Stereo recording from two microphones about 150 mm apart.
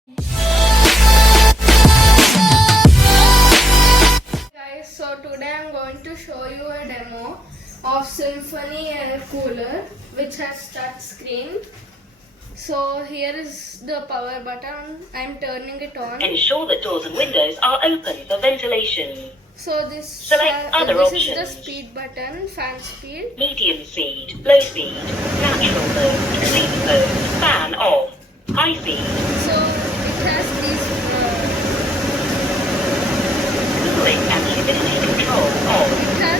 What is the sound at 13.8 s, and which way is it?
A woman's voice, 85° right.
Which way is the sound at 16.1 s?
10° left (ahead or behind).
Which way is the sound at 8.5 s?
90° right.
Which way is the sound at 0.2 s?
Centre (ahead or behind).